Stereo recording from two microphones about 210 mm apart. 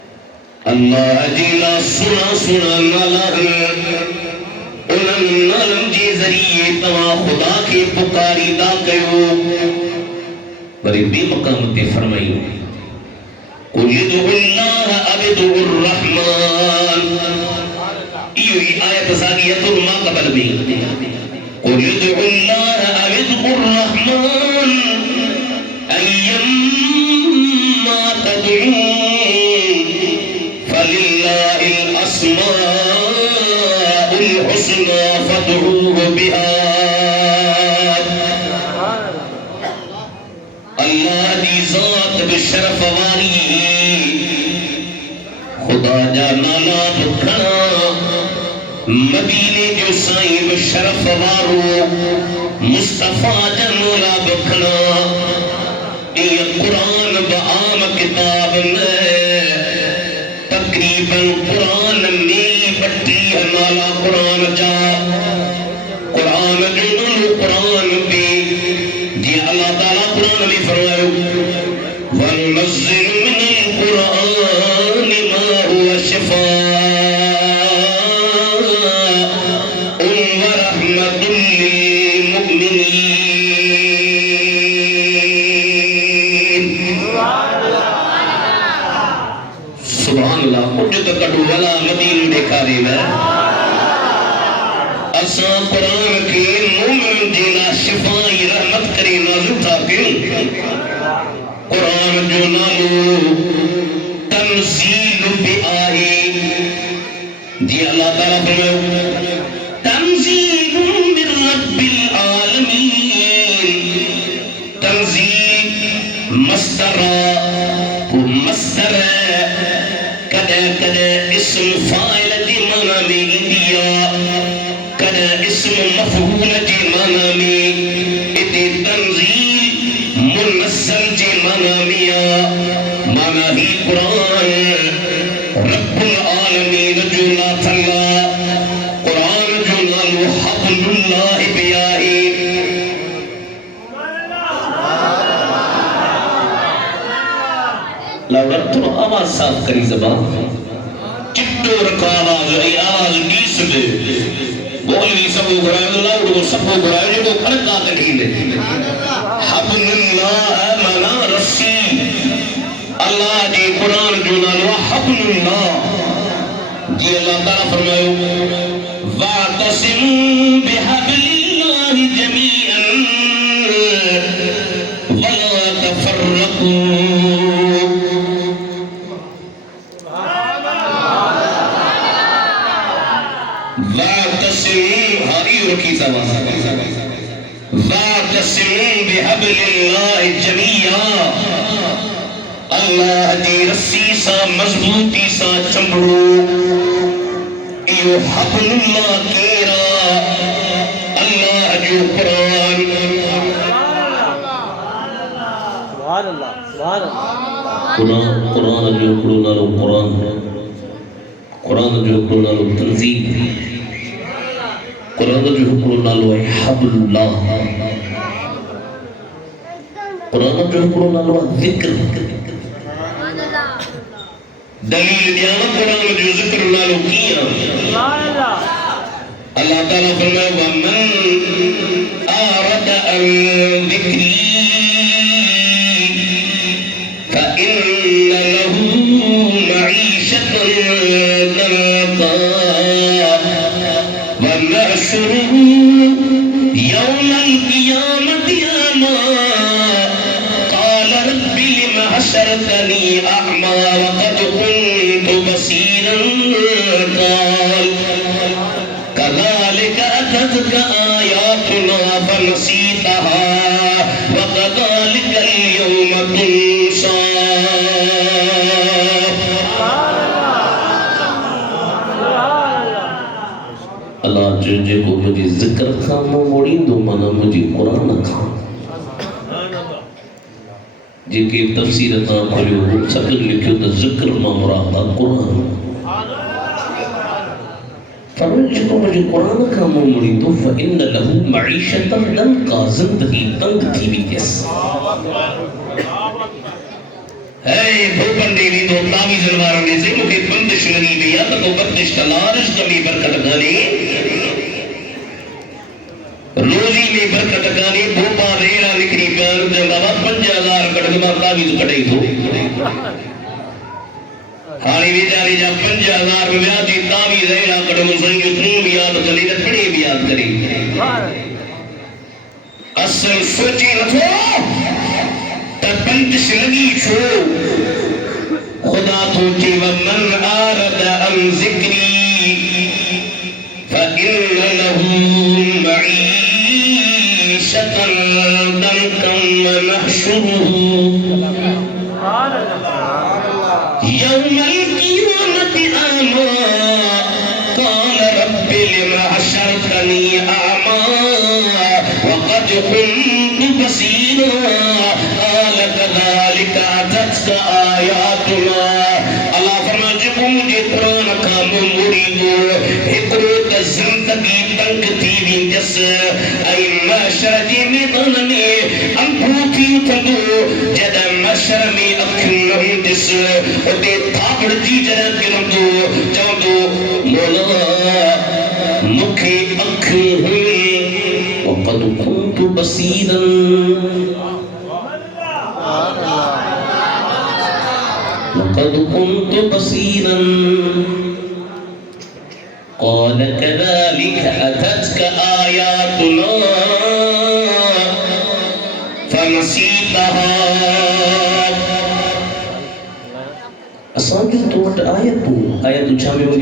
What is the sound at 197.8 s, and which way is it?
Speech, 15° left (ahead or behind).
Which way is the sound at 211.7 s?
55° left (ahead or behind).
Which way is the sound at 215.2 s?
40° left (ahead or behind).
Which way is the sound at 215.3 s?
40° left (ahead or behind).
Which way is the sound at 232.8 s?
45° left (ahead or behind).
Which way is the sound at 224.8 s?
40° left (ahead or behind).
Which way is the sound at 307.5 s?
40° left (ahead or behind).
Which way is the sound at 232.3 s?
45° left (ahead or behind).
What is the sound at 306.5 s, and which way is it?
Vehicle, 40° left (ahead or behind).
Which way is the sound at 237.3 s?
45° left (ahead or behind).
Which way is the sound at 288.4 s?
45° left (ahead or behind).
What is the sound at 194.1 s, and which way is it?
Speech, centre (ahead or behind).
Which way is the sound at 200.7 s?
40° left (ahead or behind).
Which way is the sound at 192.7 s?
20° right (ahead or behind).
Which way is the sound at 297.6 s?
40° left (ahead or behind).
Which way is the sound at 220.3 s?
40° left (ahead or behind).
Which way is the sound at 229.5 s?
45° left (ahead or behind).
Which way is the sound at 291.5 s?
40° left (ahead or behind).